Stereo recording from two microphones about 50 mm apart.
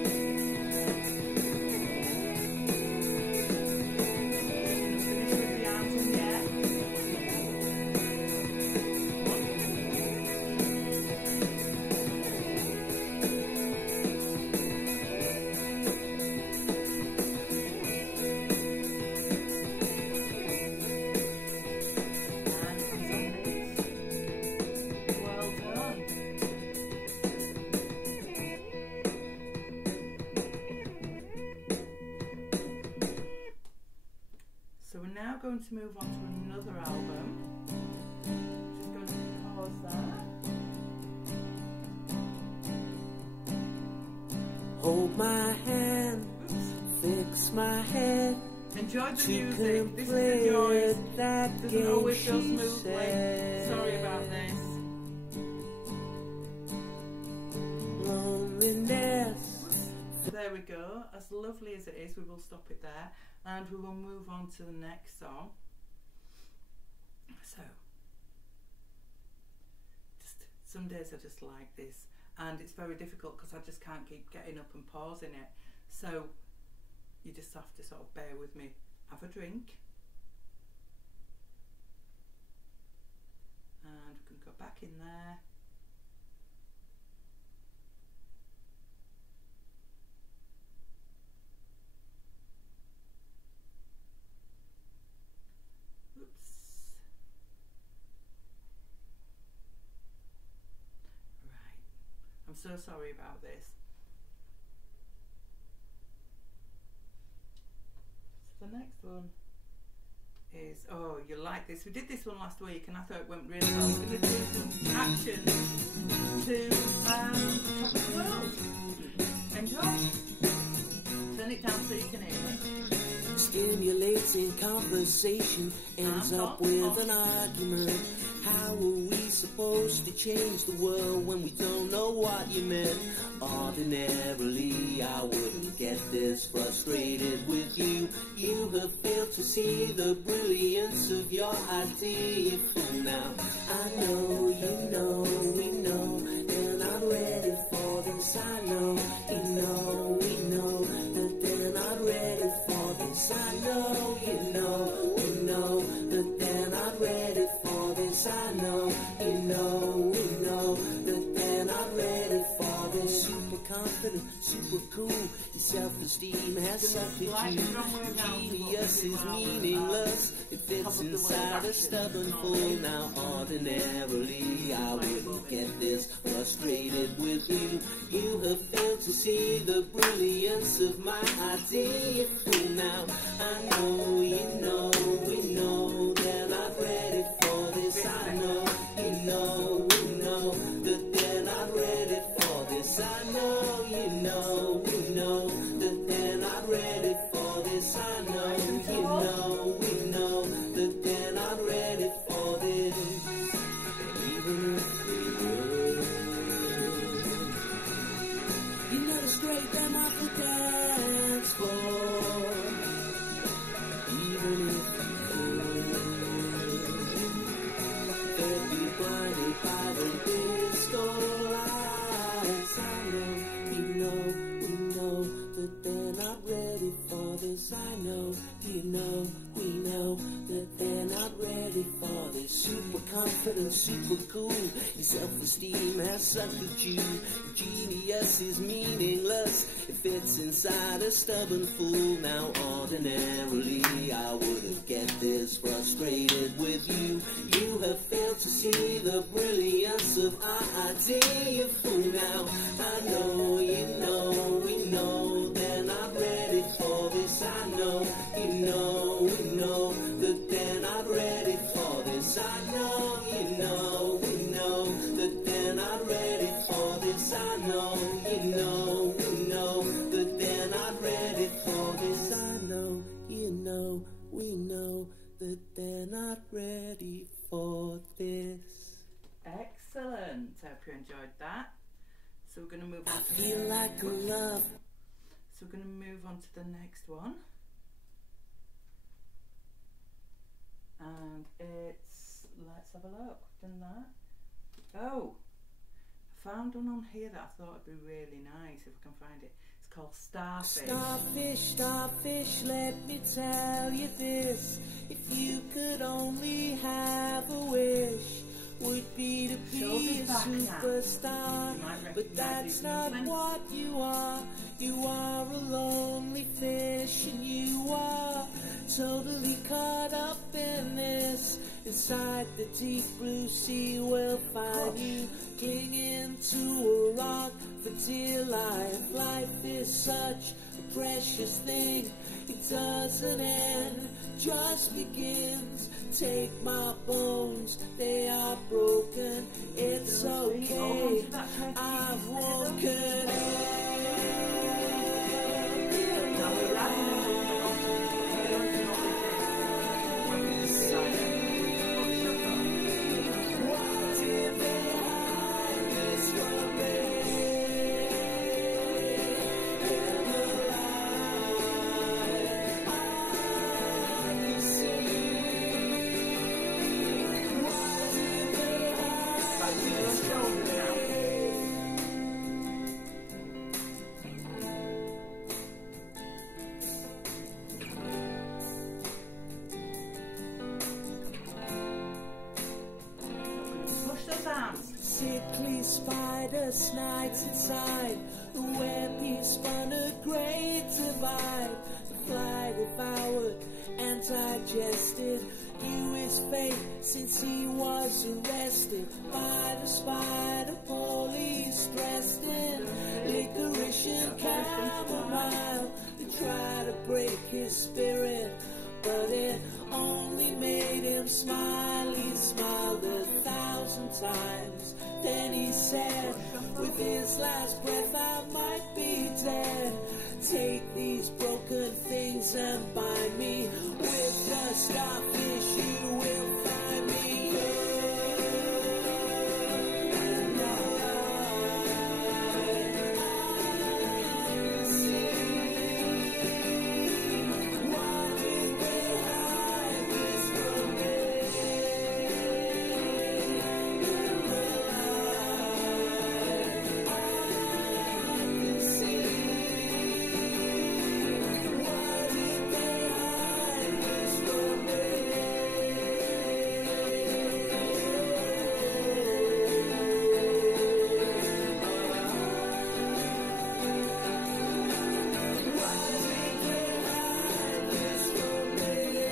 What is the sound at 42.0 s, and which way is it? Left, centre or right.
Music, left.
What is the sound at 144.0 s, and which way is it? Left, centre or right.
Music, left.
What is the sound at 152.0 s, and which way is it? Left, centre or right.
Music, left.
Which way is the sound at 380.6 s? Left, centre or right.
Left.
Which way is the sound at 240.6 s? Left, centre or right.
Left.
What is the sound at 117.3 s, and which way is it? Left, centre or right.
Music, left.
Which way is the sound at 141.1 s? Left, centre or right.
Left.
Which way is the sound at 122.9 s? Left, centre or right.
Left.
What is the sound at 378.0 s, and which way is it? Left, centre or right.
Music, left.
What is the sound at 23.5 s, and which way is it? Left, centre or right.
Music, left.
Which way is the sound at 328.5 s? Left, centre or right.
Left.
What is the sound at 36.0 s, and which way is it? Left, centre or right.
Speech, left.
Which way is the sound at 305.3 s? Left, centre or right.
Left.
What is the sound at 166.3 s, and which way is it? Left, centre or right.
Music, left.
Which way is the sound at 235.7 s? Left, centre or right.
Left.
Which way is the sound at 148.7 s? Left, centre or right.
Left.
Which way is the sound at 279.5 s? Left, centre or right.
Centre.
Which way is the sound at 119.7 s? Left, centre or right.
Left.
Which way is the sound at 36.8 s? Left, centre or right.
Left.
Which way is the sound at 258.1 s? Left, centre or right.
Left.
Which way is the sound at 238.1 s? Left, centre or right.
Left.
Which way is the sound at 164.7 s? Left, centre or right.
Left.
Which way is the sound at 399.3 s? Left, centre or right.
Left.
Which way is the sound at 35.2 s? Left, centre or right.
Centre.